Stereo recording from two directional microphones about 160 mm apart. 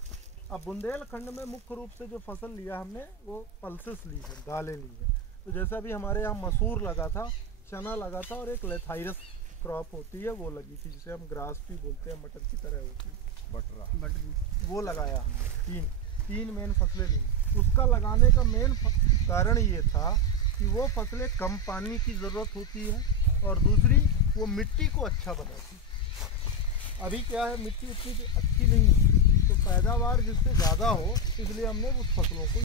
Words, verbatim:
अब बुंदेलखंड में मुख्य रूप से जो फसल लिया हमने वो पल्सेस ली है, दालें ली है। तो जैसे अभी हमारे यहाँ मसूर लगा था, चना लगा था और एक लेथाइरस क्रॉप होती है वो लगी थी, जिसे हम ग्रास भी बोलते हैं, मटर की तरह होती है, बटरा बटरी, वो लगाया हमने। तीन तीन मेन फसलें ली। उसका लगाने का मेन कारण ये था कि वो फसलें कम पानी की ज़रूरत होती है और दूसरी वो मिट्टी को अच्छा बनाती है। अभी क्या है, मिट्टी उतनी अच्छी नहीं है, तो पैदावार जिससे ज़्यादा हो इसलिए हमने उस फसलों को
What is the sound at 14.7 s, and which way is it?
Speech, 20° left (ahead or behind).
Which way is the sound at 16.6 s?
15° left (ahead or behind).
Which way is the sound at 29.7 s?
10° left (ahead or behind).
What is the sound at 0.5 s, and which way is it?
Speech, 10° left (ahead or behind).